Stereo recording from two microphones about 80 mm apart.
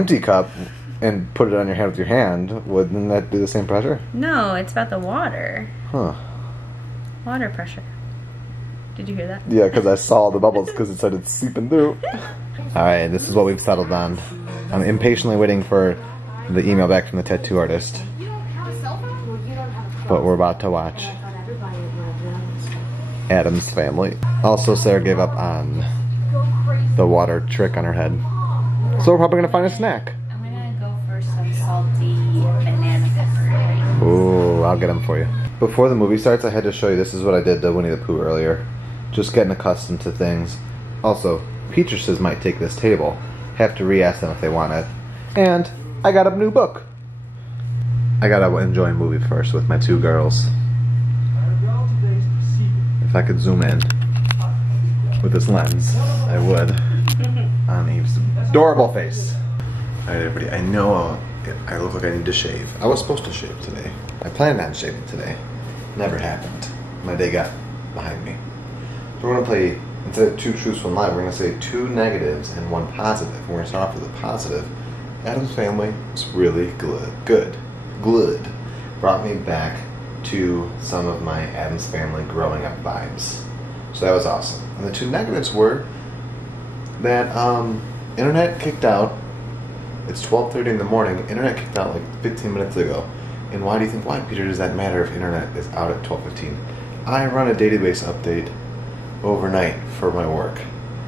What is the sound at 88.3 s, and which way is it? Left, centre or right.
Speech, centre.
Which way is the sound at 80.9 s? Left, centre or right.
Centre.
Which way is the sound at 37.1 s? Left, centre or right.
Centre.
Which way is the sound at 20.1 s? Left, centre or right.
Centre.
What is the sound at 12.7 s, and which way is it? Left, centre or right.
Speech, right.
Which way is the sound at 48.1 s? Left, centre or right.
Centre.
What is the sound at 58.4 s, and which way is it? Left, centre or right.
Speech, right.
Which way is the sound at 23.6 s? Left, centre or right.
Right.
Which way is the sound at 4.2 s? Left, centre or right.
Centre.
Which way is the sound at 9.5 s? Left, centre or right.
Centre.